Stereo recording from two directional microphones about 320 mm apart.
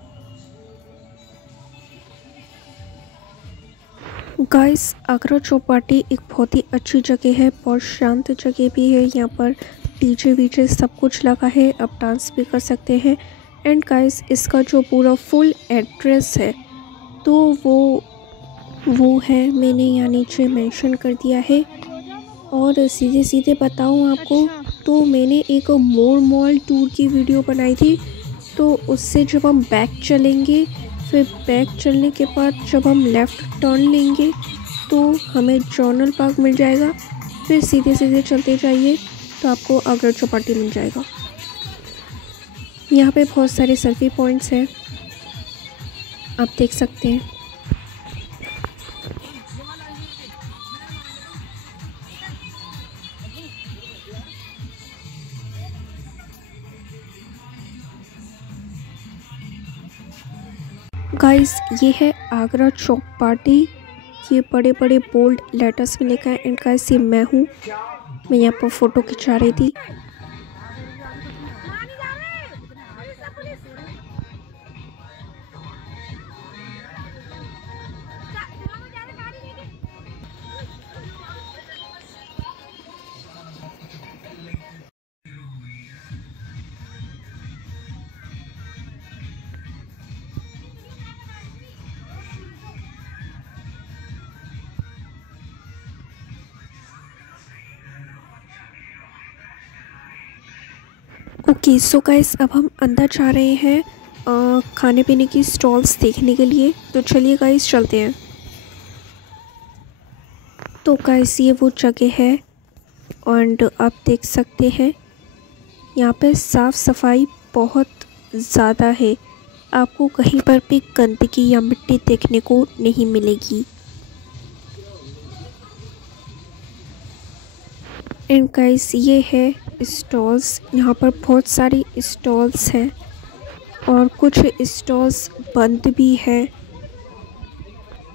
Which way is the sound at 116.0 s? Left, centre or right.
Left.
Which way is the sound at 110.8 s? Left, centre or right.
Left.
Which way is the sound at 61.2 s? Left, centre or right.
Left.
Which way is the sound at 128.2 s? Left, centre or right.
Left.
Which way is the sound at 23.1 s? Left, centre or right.
Left.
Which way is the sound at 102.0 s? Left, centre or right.
Left.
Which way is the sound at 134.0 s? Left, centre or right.
Left.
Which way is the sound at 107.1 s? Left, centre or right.
Left.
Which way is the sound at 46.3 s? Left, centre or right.
Left.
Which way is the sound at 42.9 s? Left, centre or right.
Left.